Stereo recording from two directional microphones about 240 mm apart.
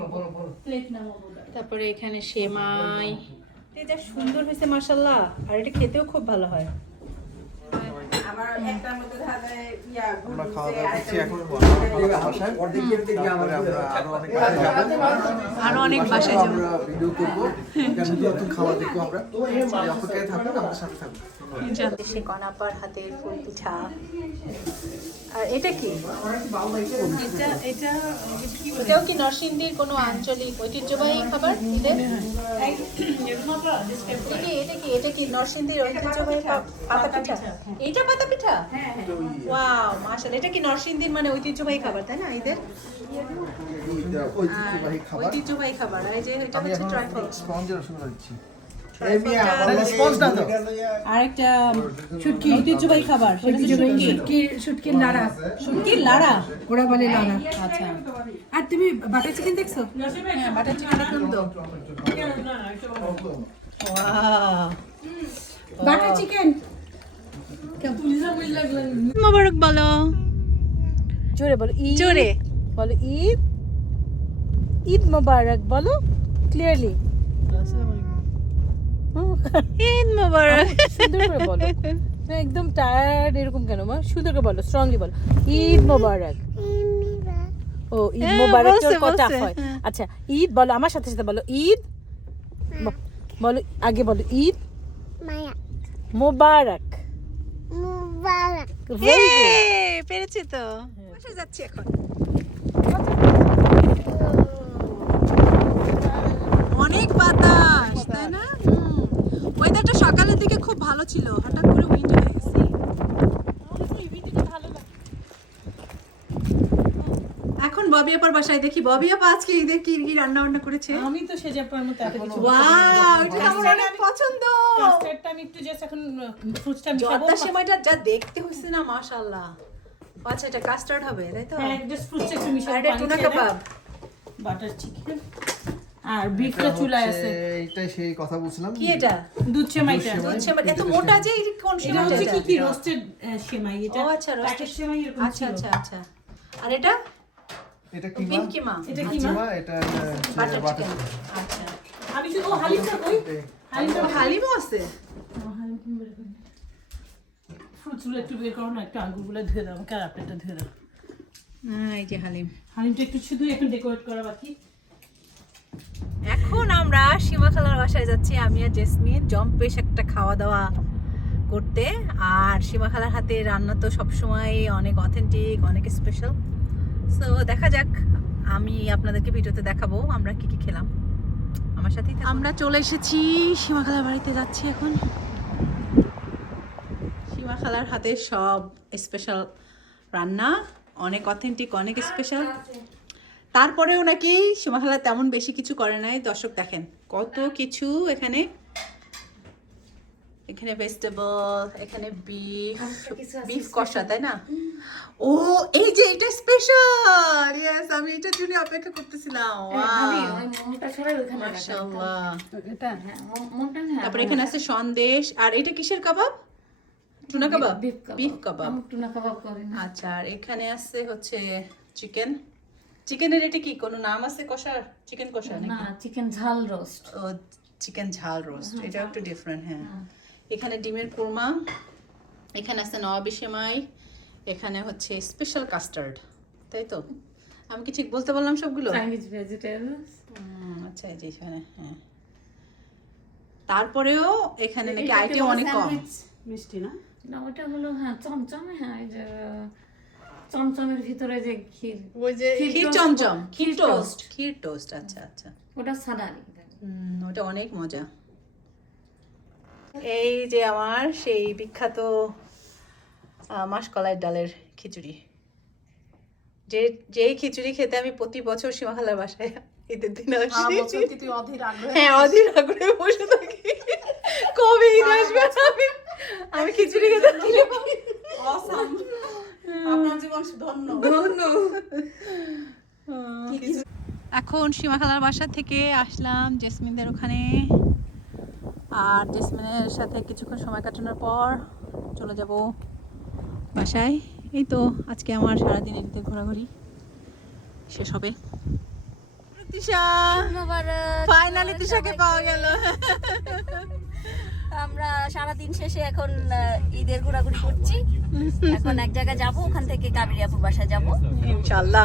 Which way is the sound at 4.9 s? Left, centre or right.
Left.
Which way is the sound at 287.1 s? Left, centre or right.
Centre.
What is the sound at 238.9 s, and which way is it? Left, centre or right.
A woman's voice, right.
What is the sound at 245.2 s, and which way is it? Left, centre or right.
A woman's voice, centre.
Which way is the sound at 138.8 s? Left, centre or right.
Centre.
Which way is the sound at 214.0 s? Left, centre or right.
Centre.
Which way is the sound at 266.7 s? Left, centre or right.
Centre.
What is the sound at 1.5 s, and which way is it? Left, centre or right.
Speech, centre.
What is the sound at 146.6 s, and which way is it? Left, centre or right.
A woman's voice, centre.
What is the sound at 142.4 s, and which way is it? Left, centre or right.
Speech, centre.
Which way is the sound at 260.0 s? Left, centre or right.
Centre.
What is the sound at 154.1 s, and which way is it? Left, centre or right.
A woman's voice, centre.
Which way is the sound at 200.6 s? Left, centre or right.
Right.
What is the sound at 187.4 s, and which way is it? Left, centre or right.
A woman's voice, centre.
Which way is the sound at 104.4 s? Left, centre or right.
Centre.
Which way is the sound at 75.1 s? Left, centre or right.
Centre.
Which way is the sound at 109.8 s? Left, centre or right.
Left.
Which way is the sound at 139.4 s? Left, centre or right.
Centre.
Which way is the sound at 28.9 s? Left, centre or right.
Centre.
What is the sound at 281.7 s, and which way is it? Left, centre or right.
A woman's voice, centre.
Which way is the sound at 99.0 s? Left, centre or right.
Centre.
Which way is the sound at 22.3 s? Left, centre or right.
Centre.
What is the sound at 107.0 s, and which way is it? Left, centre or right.
Boat, left.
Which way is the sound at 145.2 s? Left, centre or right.
Centre.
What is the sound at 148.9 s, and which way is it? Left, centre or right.
Speech, centre.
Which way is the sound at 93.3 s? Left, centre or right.
Centre.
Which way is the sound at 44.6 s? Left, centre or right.
Centre.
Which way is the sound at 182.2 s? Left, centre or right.
Centre.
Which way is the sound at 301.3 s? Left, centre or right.
Centre.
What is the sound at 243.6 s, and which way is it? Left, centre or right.
Speech, right.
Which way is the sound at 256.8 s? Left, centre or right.
Centre.